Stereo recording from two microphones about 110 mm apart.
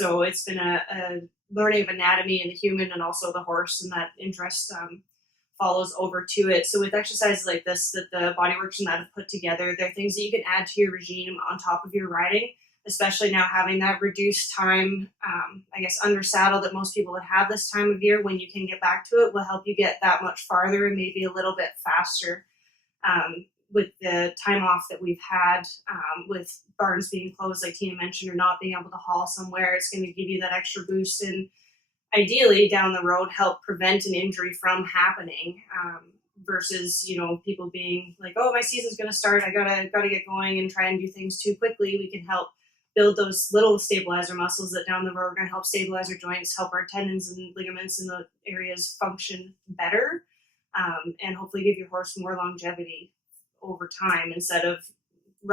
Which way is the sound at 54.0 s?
15° left (ahead or behind).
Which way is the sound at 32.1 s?
15° left (ahead or behind).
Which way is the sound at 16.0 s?
20° left (ahead or behind).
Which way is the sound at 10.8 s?
10° left (ahead or behind).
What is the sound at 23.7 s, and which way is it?
Speech, 15° left (ahead or behind).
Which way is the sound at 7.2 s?
15° left (ahead or behind).